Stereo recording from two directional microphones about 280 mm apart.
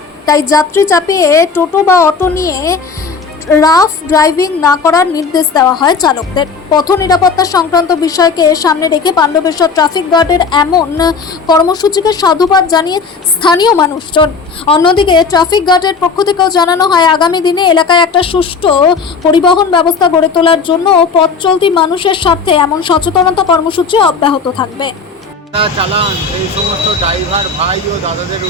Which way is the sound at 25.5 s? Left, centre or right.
Centre.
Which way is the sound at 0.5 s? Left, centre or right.
Centre.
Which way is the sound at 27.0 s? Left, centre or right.
Right.